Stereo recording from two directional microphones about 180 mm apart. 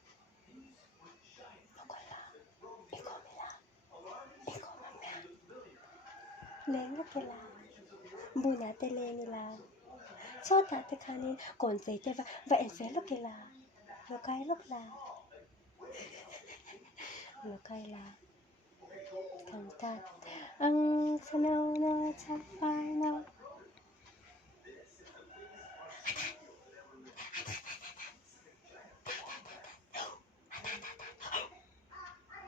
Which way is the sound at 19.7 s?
40° left (ahead or behind).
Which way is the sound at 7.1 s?
40° left (ahead or behind).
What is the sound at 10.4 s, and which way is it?
Speech, 40° left (ahead or behind).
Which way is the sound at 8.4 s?
45° left (ahead or behind).